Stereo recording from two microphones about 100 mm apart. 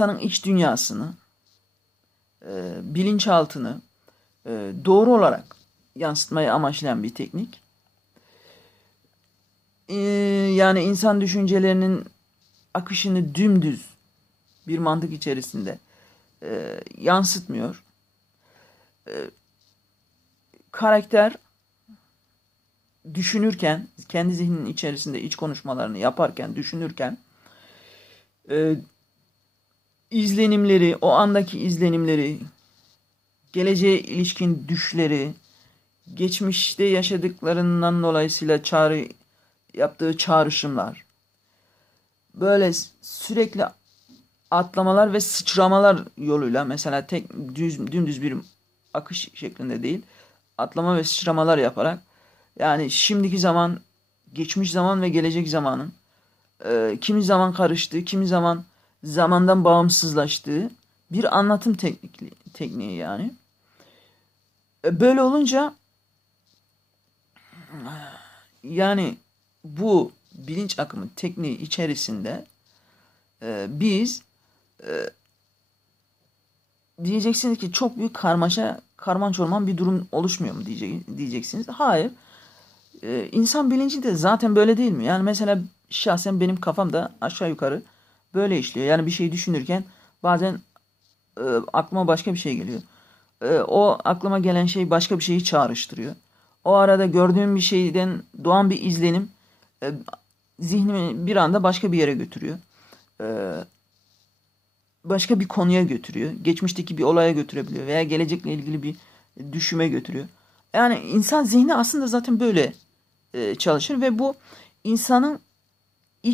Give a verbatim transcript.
insanın iç dünyasını, e, bilinçaltını e, doğru olarak yansıtmayı amaçlayan bir teknik. E, yani insan düşüncelerinin akışını dümdüz bir mantık içerisinde e, yansıtmıyor. E, karakter düşünürken, kendi zihninin içerisinde iç konuşmalarını yaparken, düşünürken e, izlenimleri, o andaki izlenimleri, geleceğe ilişkin düşleri, geçmişte yaşadıklarından dolayısıyla çağrı, yaptığı çağrışımlar, böyle sürekli atlamalar ve sıçramalar yoluyla, mesela tek düz, dümdüz bir akış şeklinde değil, atlama ve sıçramalar yaparak, yani şimdiki zaman, geçmiş zaman ve gelecek zamanın e, kimi zaman karıştığı, kimi zaman zamandan bağımsızlaştığı bir anlatım teknikli, tekniği yani. E, böyle olunca yani bu bilinç akımı tekniği içerisinde e, biz e, diyeceksiniz ki çok büyük karmaşa, karman çorman bir durum oluşmuyor mu diyecek, diyeceksiniz. Hayır. E, insan bilinci de zaten böyle değil mi? Yani mesela şahsen benim kafamda aşağı yukarı böyle işliyor. Yani bir şey düşünürken bazen e, aklıma başka bir şey geliyor. E, o aklıma gelen şey başka bir şeyi çağrıştırıyor. O arada gördüğüm bir şeyden doğan bir izlenim e, zihnimi bir anda başka bir yere götürüyor. E, başka bir konuya götürüyor. Geçmişteki bir olaya götürebiliyor veya gelecekle ilgili bir düşüme götürüyor. Yani insan zihni aslında zaten böyle e, çalışır ve bu insanın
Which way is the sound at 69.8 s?
5° left (ahead or behind).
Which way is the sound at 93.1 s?
15° left (ahead or behind).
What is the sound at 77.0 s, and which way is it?
Speech, 15° left (ahead or behind).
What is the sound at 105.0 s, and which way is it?
Speech, 20° left (ahead or behind).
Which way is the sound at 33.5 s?
15° left (ahead or behind).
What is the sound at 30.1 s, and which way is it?
Speech, 10° left (ahead or behind).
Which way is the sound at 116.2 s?
15° left (ahead or behind).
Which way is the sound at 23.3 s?
20° left (ahead or behind).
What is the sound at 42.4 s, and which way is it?
Speech, 30° left (ahead or behind).